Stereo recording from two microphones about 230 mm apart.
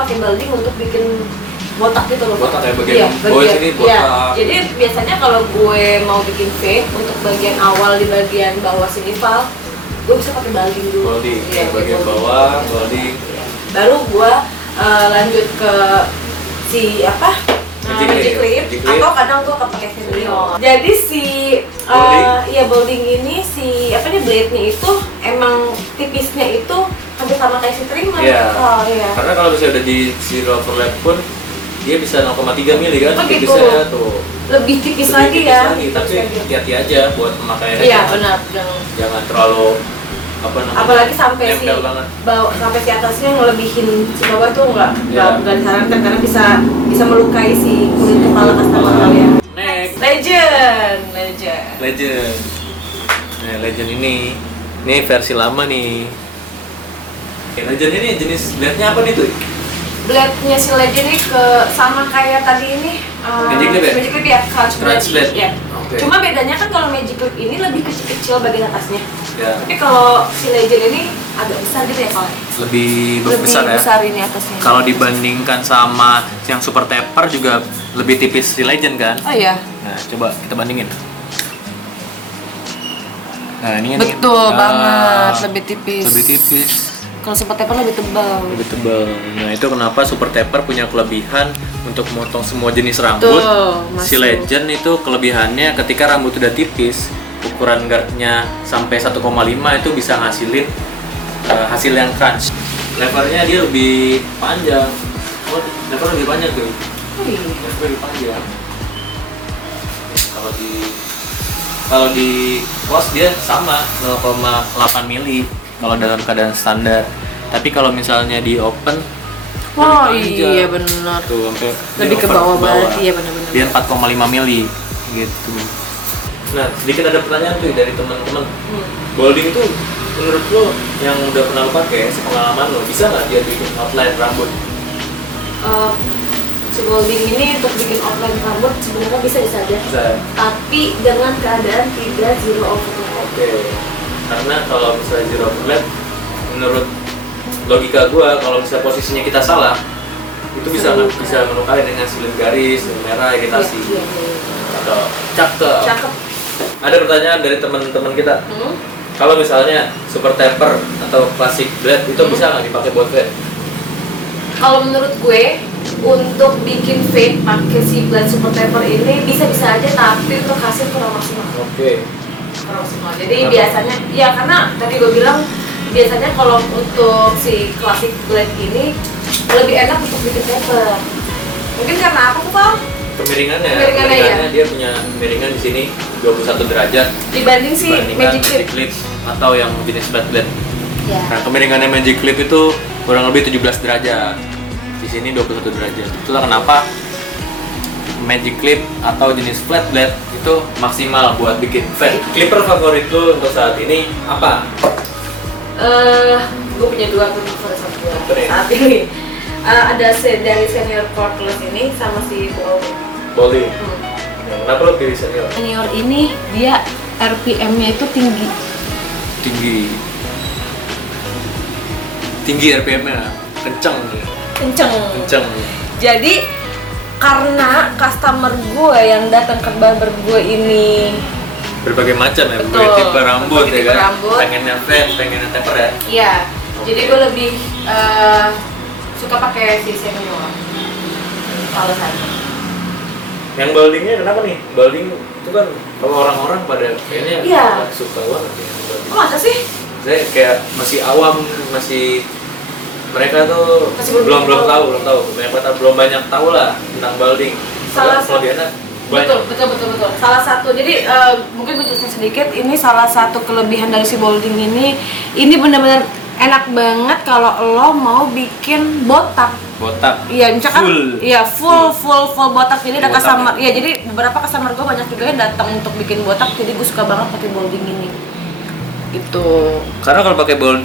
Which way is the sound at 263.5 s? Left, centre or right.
Centre.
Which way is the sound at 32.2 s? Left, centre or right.
Centre.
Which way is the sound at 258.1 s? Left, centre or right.
Centre.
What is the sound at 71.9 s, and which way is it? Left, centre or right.
Speech, centre.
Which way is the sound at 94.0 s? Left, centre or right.
Centre.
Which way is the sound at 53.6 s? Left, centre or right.
Centre.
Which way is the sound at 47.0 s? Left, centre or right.
Centre.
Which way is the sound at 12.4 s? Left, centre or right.
Centre.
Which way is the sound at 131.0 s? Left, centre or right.
Centre.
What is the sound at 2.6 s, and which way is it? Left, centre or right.
A woman's voice, centre.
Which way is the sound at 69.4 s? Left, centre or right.
Centre.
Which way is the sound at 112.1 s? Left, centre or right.
Centre.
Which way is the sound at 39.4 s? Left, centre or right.
Centre.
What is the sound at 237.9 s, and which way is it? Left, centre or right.
Music, centre.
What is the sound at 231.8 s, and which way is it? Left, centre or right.
Speech, centre.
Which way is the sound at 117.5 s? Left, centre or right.
Centre.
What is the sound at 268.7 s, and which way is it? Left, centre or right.
A woman's voice, centre.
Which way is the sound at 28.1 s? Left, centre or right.
Centre.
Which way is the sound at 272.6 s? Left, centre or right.
Centre.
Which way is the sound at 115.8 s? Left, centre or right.
Centre.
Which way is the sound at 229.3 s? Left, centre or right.
Left.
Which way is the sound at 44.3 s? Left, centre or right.
Centre.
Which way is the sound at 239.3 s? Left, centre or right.
Centre.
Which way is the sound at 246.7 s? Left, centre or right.
Centre.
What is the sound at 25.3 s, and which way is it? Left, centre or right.
A woman's voice, centre.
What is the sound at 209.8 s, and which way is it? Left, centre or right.
Speech, centre.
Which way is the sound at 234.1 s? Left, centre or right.
Centre.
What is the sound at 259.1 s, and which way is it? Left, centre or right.
A man's voice, centre.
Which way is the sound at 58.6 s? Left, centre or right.
Centre.